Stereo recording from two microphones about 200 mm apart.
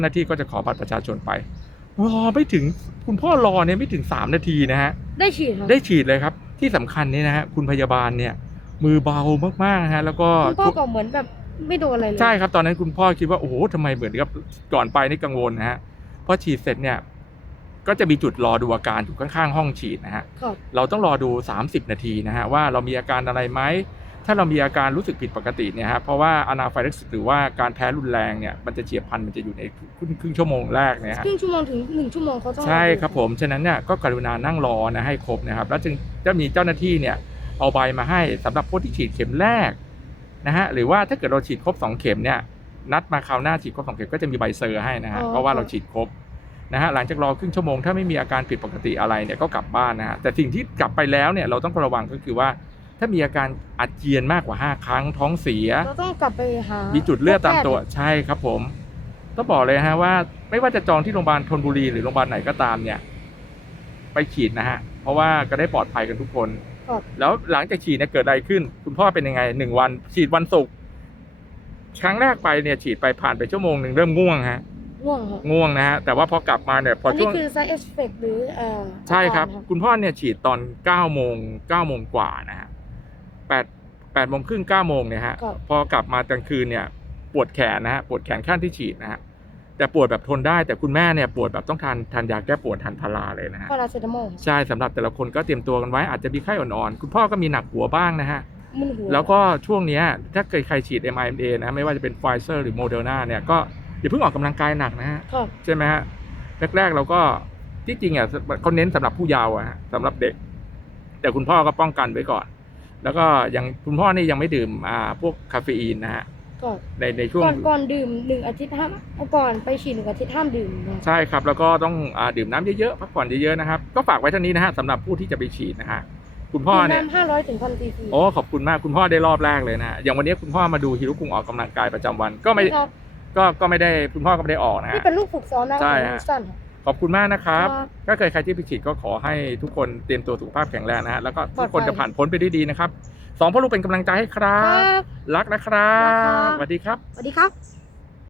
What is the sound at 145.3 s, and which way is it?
Speech, centre (ahead or behind).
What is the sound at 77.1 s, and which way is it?
Speech, 25° left (ahead or behind).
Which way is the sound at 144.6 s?
20° left (ahead or behind).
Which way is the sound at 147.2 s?
20° left (ahead or behind).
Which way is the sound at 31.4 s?
25° left (ahead or behind).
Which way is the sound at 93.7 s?
25° left (ahead or behind).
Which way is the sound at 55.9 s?
25° left (ahead or behind).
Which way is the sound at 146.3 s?
20° left (ahead or behind).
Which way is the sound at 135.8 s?
10° right (ahead or behind).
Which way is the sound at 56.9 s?
5° right (ahead or behind).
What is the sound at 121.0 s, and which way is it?
Speech, 10° right (ahead or behind).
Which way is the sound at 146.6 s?
5° right (ahead or behind).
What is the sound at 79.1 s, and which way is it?
Speech, 10° right (ahead or behind).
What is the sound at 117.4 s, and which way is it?
A woman's voice, 30° left (ahead or behind).